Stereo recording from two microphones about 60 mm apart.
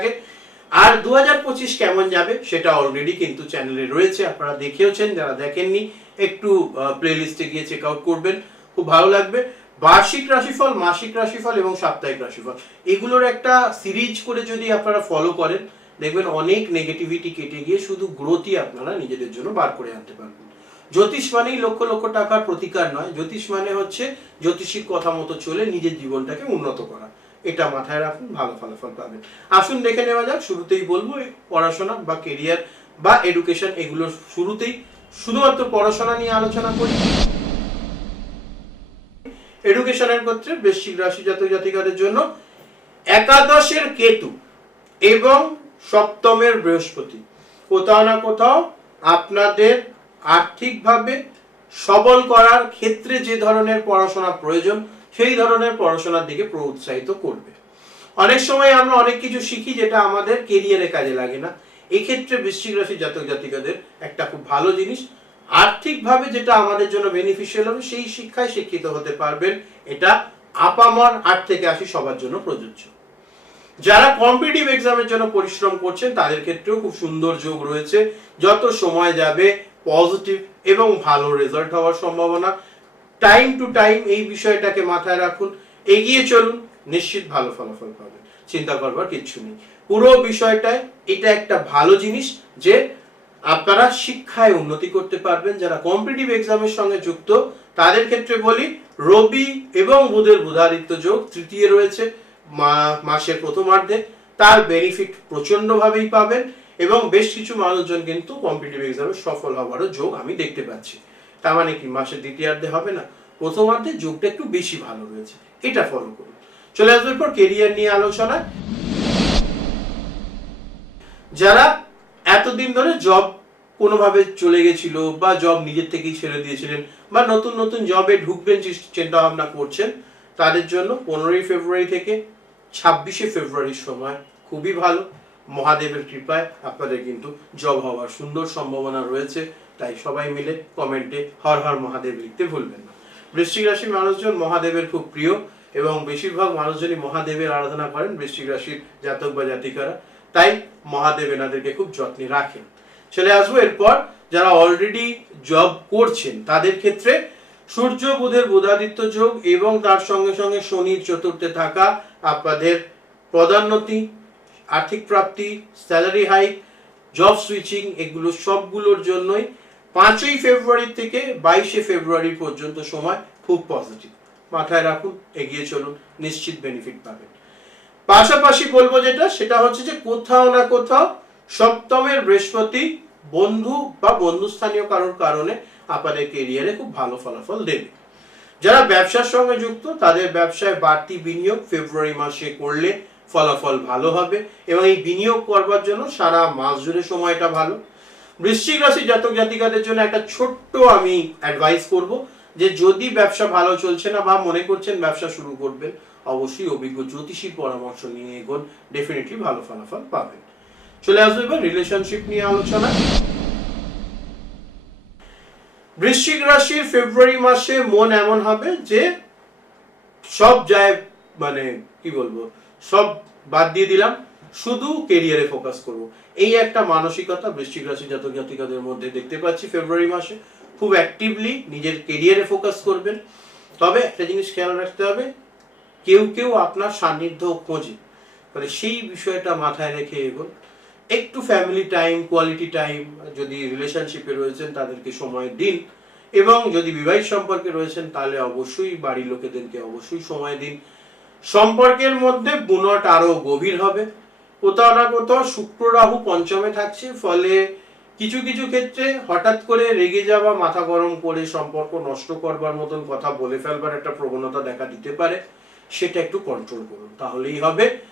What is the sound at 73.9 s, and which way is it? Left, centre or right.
A man's voice, right.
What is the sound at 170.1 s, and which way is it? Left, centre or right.
Speech, centre.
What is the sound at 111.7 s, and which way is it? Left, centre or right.
Speech, right.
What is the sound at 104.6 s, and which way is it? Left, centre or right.
A man's voice, centre.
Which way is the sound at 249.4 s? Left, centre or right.
Centre.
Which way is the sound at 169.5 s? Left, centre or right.
Right.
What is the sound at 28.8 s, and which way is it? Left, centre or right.
Speech, right.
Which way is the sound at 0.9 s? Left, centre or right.
Centre.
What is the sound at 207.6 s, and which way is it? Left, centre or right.
Speech, right.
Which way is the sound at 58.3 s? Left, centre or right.
Centre.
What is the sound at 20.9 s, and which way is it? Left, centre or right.
Speech, centre.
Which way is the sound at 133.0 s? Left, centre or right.
Centre.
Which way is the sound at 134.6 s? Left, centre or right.
Centre.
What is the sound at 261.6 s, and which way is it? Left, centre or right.
Speech, right.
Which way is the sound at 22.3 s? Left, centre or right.
Centre.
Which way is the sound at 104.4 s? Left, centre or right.
Right.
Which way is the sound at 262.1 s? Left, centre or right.
Centre.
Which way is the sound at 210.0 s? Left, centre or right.
Right.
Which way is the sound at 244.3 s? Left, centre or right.
Right.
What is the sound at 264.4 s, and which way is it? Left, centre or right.
Speech, centre.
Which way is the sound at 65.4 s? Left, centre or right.
Right.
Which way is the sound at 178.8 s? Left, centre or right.
Centre.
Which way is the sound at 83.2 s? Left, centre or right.
Right.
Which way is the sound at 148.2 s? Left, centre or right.
Centre.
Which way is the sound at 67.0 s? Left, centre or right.
Centre.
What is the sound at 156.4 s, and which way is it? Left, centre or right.
Speech, centre.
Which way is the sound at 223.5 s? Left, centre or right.
Centre.